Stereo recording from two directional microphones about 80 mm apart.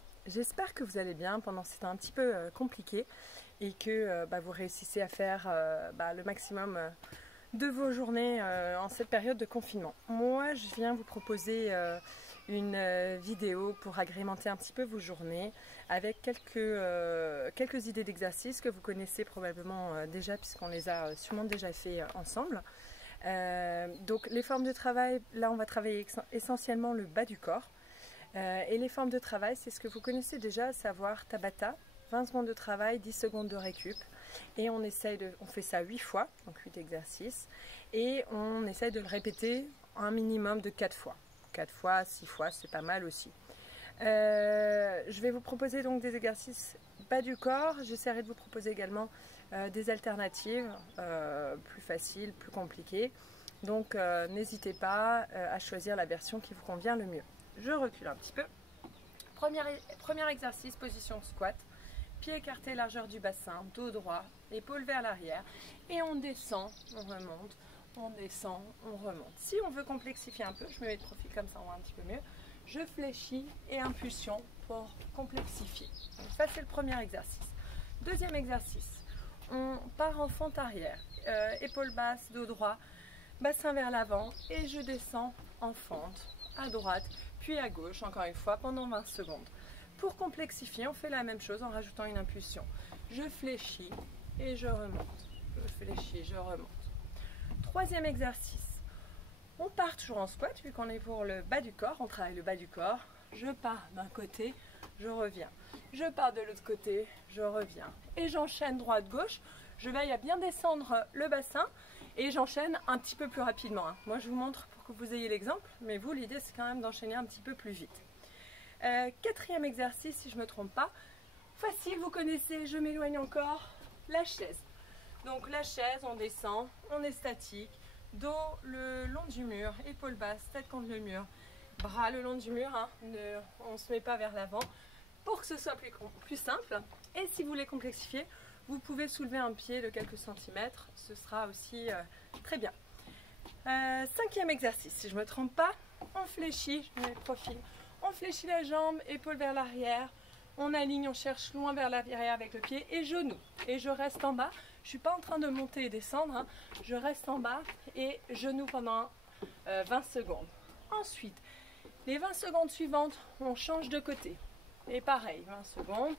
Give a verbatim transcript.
J'espère que vous allez bien pendant ce temps un petit peu euh, compliqué et que euh, bah, vous réussissez à faire euh, bah, le maximum euh, de vos journées euh, en cette période de confinement. Moi, je viens vous proposer euh, une euh, vidéo pour agrémenter un petit peu vos journées avec quelques, euh, quelques idées d'exercices que vous connaissez probablement euh, déjà puisqu'on les a sûrement déjà fait euh, ensemble. Euh, donc les formes de travail, là on va travailler essentiellement le bas du corps. Euh, et les formes de travail, c'est ce que vous connaissez déjà, à savoir Tabata, vingt secondes de travail, dix secondes de récup. Et on essaye de, on fait ça huit fois, donc huit exercices. Et on essaye de le répéter un minimum de quatre fois. quatre fois, six fois, c'est pas mal aussi. Euh, je vais vous proposer donc des exercices bas du corps. J'essaierai de vous proposer également euh, des alternatives euh, plus faciles, plus compliquées. Donc euh, n'hésitez pas euh, à choisir la version qui vous convient le mieux. Je recule un petit peu. Premier, premier exercice, position squat. Pieds écartés, largeur du bassin, dos droit, épaules vers l'arrière. Et on descend, on remonte, on descend, on remonte. Si on veut complexifier un peu, je me mets de profil comme ça, on voit un petit peu mieux. Je fléchis et impulsion pour complexifier. Donc ça, c'est le premier exercice. Deuxième exercice, on part en fente arrière. Euh, épaules basses, dos droit, bassin vers l'avant. Et je descends en fente, à droite, puis à gauche, encore une fois, pendant vingt secondes. Pour complexifier, on fait la même chose en rajoutant une impulsion. Je fléchis et je remonte. Je fléchis, je remonte. Troisième exercice. On part toujours en squat, vu qu'on est pour le bas du corps. On travaille le bas du corps. Je pars d'un côté, je reviens. Je pars de l'autre côté, je reviens. Et j'enchaîne droite-gauche. Je veille à bien descendre le bassin et j'enchaîne un petit peu plus rapidement. Hein. Moi, je vous montre pour que vous ayez l'exemple, mais vous, l'idée, c'est quand même d'enchaîner un petit peu plus vite. Euh, quatrième exercice, si je ne me trompe pas, facile, vous connaissez, je m'éloigne encore, la chaise. Donc la chaise, on descend, on est statique, dos le long du mur, épaules basses, tête contre le mur, bras le long du mur, hein, ne, on ne se met pas vers l'avant pour que ce soit plus, plus simple. Et si vous voulez complexifier, vous pouvez soulever un pied de quelques centimètres, ce sera aussi euh, très bien. Euh, cinquième exercice, si je ne me trompe pas, on fléchit, je mets le profil, on fléchit la jambe, épaule vers l'arrière, on aligne, on cherche loin vers l'arrière avec le pied et genou. Et je reste en bas, je ne suis pas en train de monter et descendre, hein. Je reste en bas et genou pendant euh, vingt secondes. Ensuite, les vingt secondes suivantes, on change de côté. Et pareil, vingt secondes,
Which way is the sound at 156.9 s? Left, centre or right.
Centre.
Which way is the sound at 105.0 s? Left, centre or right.
Centre.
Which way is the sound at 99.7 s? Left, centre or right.
Left.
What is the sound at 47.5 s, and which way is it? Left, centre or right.
Speech, left.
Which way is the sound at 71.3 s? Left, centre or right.
Centre.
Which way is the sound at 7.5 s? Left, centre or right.
Left.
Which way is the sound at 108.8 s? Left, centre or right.
Left.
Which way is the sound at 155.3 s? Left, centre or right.
Centre.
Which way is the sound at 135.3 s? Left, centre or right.
Centre.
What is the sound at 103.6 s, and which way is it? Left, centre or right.
Speech, right.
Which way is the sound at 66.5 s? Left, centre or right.
Centre.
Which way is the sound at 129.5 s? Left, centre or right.
Centre.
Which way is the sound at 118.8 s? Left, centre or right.
Centre.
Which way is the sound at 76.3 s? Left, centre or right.
Centre.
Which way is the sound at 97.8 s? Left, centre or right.
Left.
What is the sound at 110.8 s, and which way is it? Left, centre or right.
Speech, left.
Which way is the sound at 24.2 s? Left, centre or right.
Left.